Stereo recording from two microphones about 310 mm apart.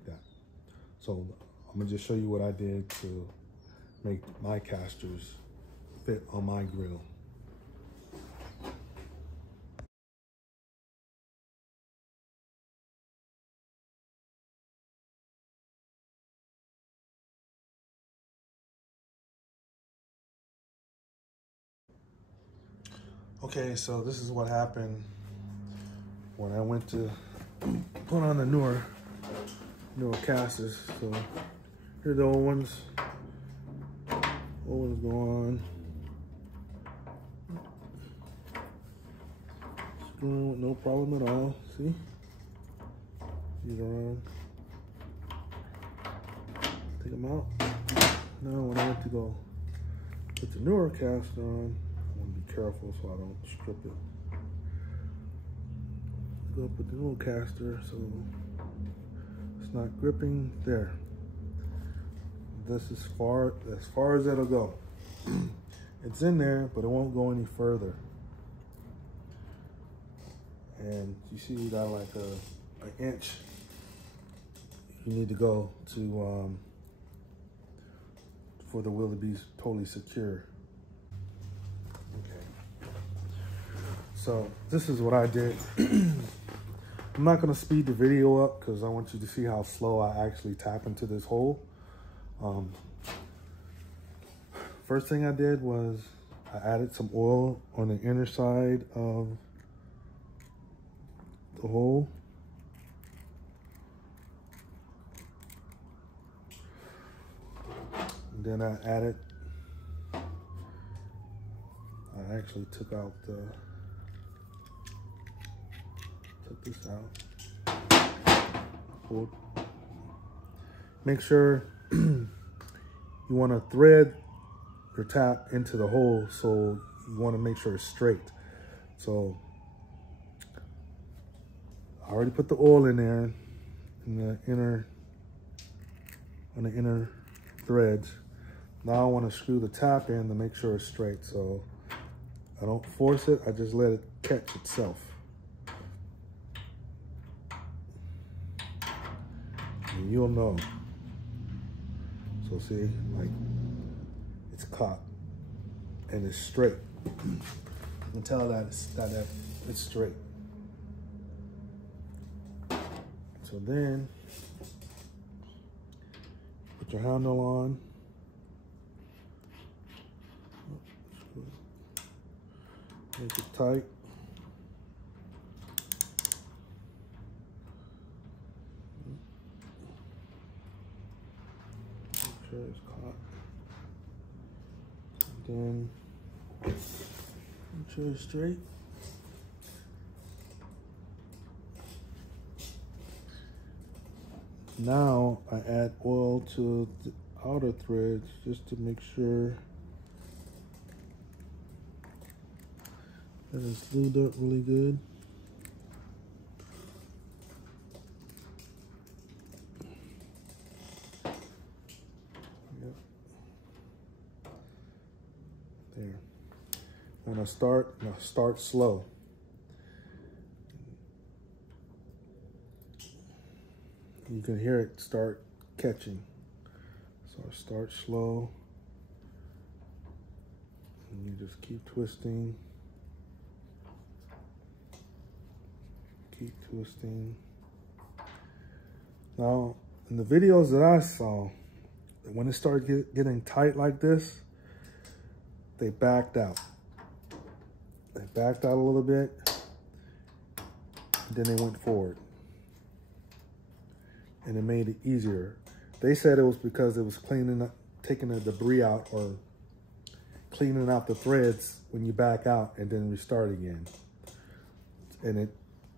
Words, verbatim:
that. So I'm gonna just show you what I did to make my casters fit on my grill. Okay, so this is what happened when I went to put on the newer, newer casters. So here are the old ones. Old ones go on. Screw, no problem at all. See? These are on. Take them out. Now when I went to go put the newer caster on, be careful so I don't strip it. Go up with the little caster so it's not gripping there. This is far as far as it'll go. It's in there, but it won't go any further. And you see you got like a an inch you need to go to um, for the wheel to be totally secure. So this is what I did. I'm not gonna speed the video up because I want you to see how slow I actually tap into this hole. Um, first thing I did was I added some oil on the inner side of the hole. And then I added, I actually took out the this out. Hold. Make sure you want to thread your tap into the hole, so you want to make sure it's straight. So I already put the oil in there in the inner on the inner threads. Now I want to screw the tap in to make sure it's straight. So I don't force it, I just let it catch itself. You'll know. So see, like it's caught and it's straight. You can tell that it's that it's straight. So then put your handle on. Make it tight. It's caught. And then make sure it's straight. Now I add oil to the outer threads just to make sure that it's lubed up really good. There. When I start, I start slow. You can hear it start catching. So I start slow. And you just keep twisting. Keep twisting. Now, in the videos that I saw, when it started get, getting tight like this, they backed out. They backed out a little bit, and then they went forward. And it made it easier. They said it was because it was cleaning up, taking the debris out or cleaning out the threads when you back out and then restart again. And it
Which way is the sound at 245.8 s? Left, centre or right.
Centre.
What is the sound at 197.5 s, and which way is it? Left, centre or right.
Speech, centre.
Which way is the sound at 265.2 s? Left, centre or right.
Centre.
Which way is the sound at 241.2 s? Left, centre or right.
Right.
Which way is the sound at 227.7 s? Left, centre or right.
Centre.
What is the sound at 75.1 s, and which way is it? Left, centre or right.
Speech, centre.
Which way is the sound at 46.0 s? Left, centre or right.
Centre.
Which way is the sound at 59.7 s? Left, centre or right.
Centre.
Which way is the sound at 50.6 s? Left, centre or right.
Centre.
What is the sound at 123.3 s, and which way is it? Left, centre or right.
Speech, centre.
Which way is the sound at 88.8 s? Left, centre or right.
Centre.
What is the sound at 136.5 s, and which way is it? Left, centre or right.
Speech, centre.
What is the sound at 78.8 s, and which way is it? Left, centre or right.
Speech, centre.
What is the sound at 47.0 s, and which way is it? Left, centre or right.
Speech, centre.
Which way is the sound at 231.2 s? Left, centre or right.
Centre.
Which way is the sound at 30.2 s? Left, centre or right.
Centre.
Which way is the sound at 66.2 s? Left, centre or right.
Centre.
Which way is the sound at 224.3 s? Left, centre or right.
Centre.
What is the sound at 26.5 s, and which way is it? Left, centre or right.
A man's voice, centre.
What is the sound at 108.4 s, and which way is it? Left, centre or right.
Speech, centre.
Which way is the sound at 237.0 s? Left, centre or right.
Centre.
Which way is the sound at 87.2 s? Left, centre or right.
Centre.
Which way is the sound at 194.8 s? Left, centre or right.
Centre.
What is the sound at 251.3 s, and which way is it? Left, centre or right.
Speech, centre.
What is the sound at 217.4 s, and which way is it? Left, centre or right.
Speech, centre.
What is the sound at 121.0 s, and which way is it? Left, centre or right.
Speech, centre.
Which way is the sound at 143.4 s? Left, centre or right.
Centre.